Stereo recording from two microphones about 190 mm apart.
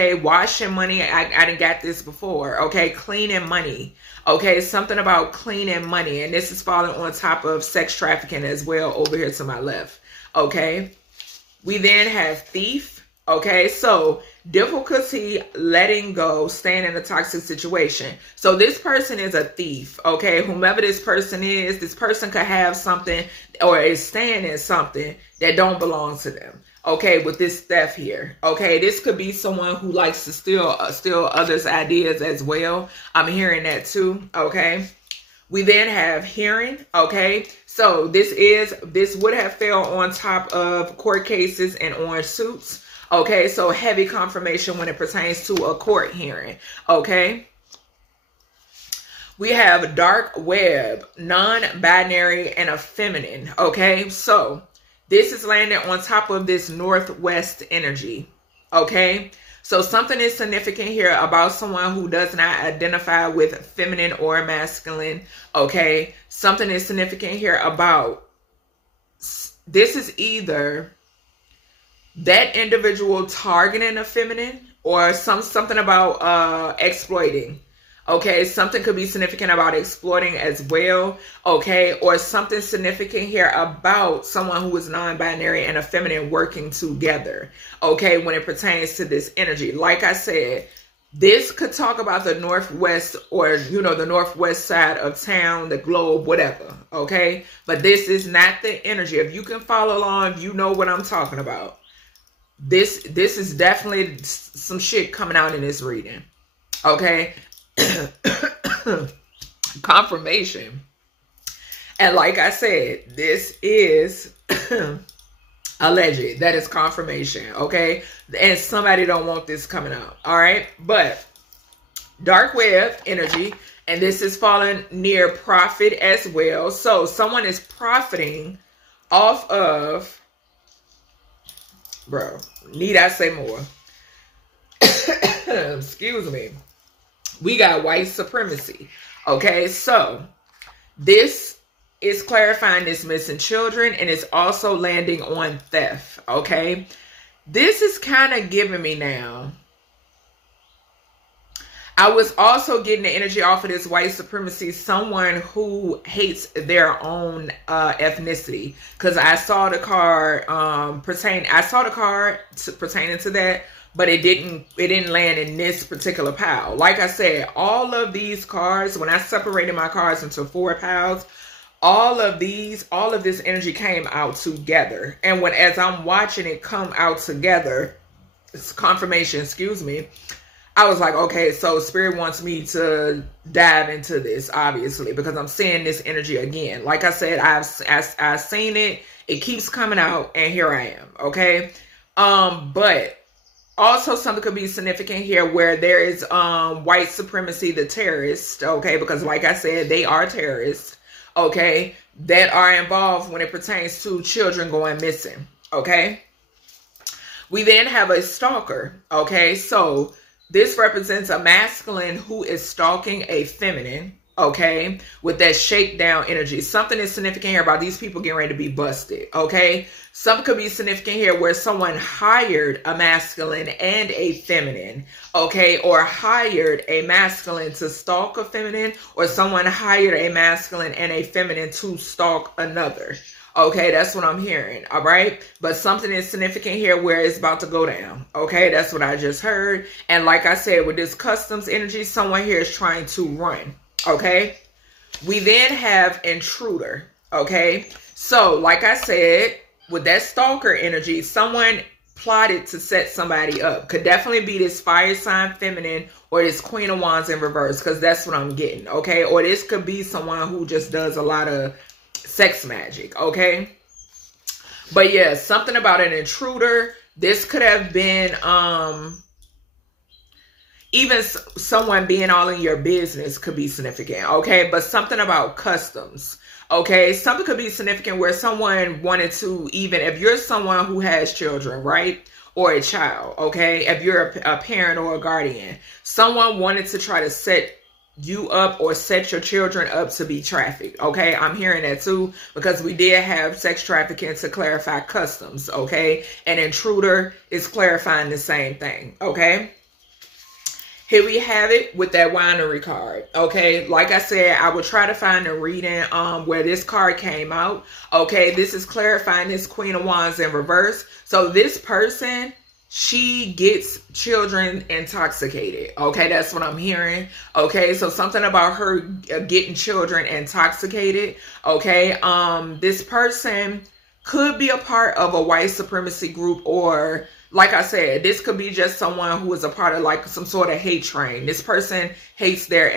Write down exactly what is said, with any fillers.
Okay, washing money. I, I didn't get this before. Okay, cleaning money. Okay, something about cleaning money. And this is falling on top of sex trafficking as well over here to my left. Okay, we then have thief. Okay, so difficulty letting go, staying in a toxic situation. So this person is a thief. Okay, whomever this person is, this person could have something or is staying in something that don't belong to them. Okay, with this theft here. Okay, this could be someone who likes to steal, uh, steal others' ideas as well. I'm hearing that too. Okay, we then have hearing. Okay, so this is, this would have fell on top of court cases and orange suits. Okay, so heavy confirmation when it pertains to a court hearing. Okay. We have dark web, non-binary, and a feminine. Okay, so this is landing on top of this northwest energy. Okay, so something is significant here about someone who does not identify with feminine or masculine. Okay, something is significant here about this is either that individual targeting a feminine or some something about uh exploiting. Okay, something could be significant about exploiting as well. Okay, or something significant here about someone who is non-binary and a feminine working together. Okay, when it pertains to this energy, like I said, this could talk about the northwest or, you know, the northwest side of town, the globe, whatever. Okay, but this is not the energy. If you can follow along, you know what I'm talking about. This this is definitely some shit coming out in this reading. Okay. Confirmation. And like I said, this is alleged. That is confirmation. Okay. And somebody don't want this coming out. All right. But dark web energy. And this is falling near profit as well. So someone is profiting off of, bro, need I say more? Excuse me. We got white supremacy. Okay, so this is clarifying this missing children, and it's also landing on theft. Okay, this is kind of giving me now. I was also getting the energy off of this white supremacy, someone who hates their own uh, ethnicity. Because I saw the card um, pertain. I saw the card to, pertaining to that. But it didn't, it didn't land in this particular pile. Like I said, all of these cards, when I separated my cards into four piles, all of these, all of this energy came out together. And when, as I'm watching it come out together, confirmation, excuse me, I was like, okay, so Spirit wants me to dive into this, obviously, because I'm seeing this energy again. Like I said, I've, I've, I've seen it. It keeps coming out, and here I am, okay? Um, but also something could be significant here where there is um, white supremacy, the terrorists, okay? Because like I said, they are terrorists, okay, that are involved when it pertains to children going missing, okay? We then have a stalker, okay? So this represents a masculine who is stalking a feminine, okay, with that shakedown energy. Something is significant here about these people getting ready to be busted, okay? Something could be significant here where someone hired a masculine and a feminine, okay, or hired a masculine to stalk a feminine, or someone hired a masculine and a feminine to stalk another. Okay, that's what I'm hearing, all right? But something is significant here where it's about to go down, okay? That's what I just heard. And like I said, with this customs energy, someone here is trying to run, okay? We then have intruder, okay? So, like I said, with that stalker energy, someone plotted to set somebody up. Could definitely be this fire sign feminine or this Queen of Wands in reverse, because that's what I'm getting, okay? Or this could be someone who just does a lot of sex magic, okay? But yeah, something about an intruder. This could have been um even someone being all in your business could be significant, okay? But something about customs, okay? Something could be significant where someone wanted to, even if you're someone who has children, right? Or a child, okay? If you're a, a parent or a guardian, someone wanted to try to set you up or set your children up to be trafficked, okay? I'm hearing that too, because we did have sex trafficking to clarify customs, okay? And intruder is clarifying the same thing, okay? Here we have it with that winery card, okay? Like I said, I would try to find a reading um, where this card came out, okay? This is clarifying this Queen of Wands in reverse. So this person, she gets children intoxicated, okay? That's what I'm hearing, okay? So something about her getting children intoxicated, okay? Um, this person could be a part of a white supremacy group, or like I said, this could be just someone who is a part of like some sort of hate train. This person hates their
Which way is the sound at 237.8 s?
10° left (ahead or behind).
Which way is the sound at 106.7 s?
15° left (ahead or behind).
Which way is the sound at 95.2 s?
15° left (ahead or behind).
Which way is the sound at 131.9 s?
15° left (ahead or behind).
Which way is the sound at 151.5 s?
10° left (ahead or behind).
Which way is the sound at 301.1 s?
10° left (ahead or behind).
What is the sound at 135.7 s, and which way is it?
Speech, 15° left (ahead or behind).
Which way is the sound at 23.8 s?
10° left (ahead or behind).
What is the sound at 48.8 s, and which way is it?
Speech, 10° left (ahead or behind).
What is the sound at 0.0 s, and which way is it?
Speech, 10° left (ahead or behind).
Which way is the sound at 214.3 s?
10° left (ahead or behind).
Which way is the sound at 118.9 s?
10° left (ahead or behind).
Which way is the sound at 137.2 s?
25° left (ahead or behind).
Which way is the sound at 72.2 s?
15° left (ahead or behind).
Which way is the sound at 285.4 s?
10° left (ahead or behind).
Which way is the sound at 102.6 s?
15° left (ahead or behind).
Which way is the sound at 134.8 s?
15° left (ahead or behind).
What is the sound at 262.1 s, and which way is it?
Speech, 10° left (ahead or behind).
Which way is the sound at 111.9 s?
15° left (ahead or behind).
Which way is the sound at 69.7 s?
15° left (ahead or behind).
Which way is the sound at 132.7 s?
10° left (ahead or behind).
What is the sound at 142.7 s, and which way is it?
Speech, 15° left (ahead or behind).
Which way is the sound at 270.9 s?
10° left (ahead or behind).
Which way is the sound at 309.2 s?
15° left (ahead or behind).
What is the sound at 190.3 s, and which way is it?
Speech, 10° left (ahead or behind).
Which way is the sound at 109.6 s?
5° right (ahead or behind).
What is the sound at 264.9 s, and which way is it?
Speech, 10° left (ahead or behind).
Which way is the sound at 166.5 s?
15° left (ahead or behind).